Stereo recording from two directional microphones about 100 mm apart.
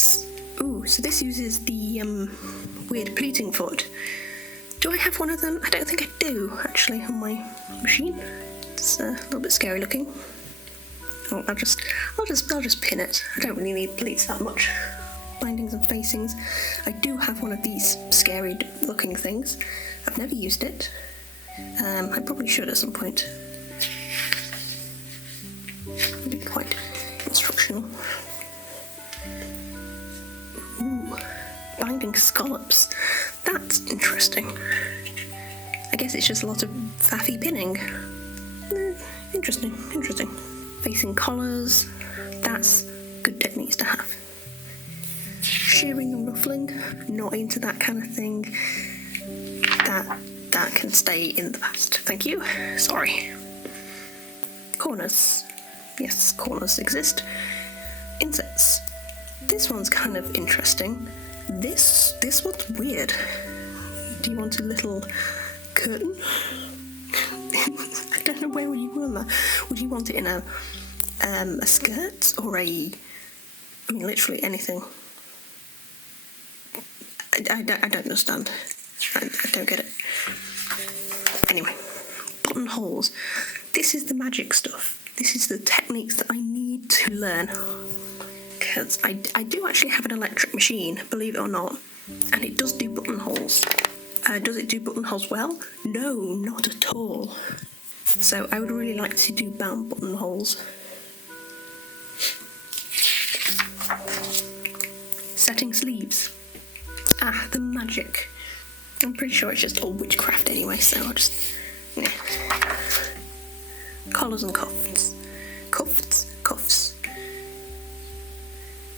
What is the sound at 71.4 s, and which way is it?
Speech, 40° left (ahead or behind).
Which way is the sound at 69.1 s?
40° left (ahead or behind).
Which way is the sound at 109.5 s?
50° left (ahead or behind).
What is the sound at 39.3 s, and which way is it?
Speech, 25° right (ahead or behind).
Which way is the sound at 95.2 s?
20° left (ahead or behind).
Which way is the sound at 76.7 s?
35° left (ahead or behind).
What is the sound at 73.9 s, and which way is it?
Speech, 35° left (ahead or behind).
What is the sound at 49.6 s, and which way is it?
Music, 25° left (ahead or behind).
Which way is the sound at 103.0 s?
20° left (ahead or behind).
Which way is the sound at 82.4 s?
5° left (ahead or behind).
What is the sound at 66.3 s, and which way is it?
Music, 80° left.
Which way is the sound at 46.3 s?
45° left (ahead or behind).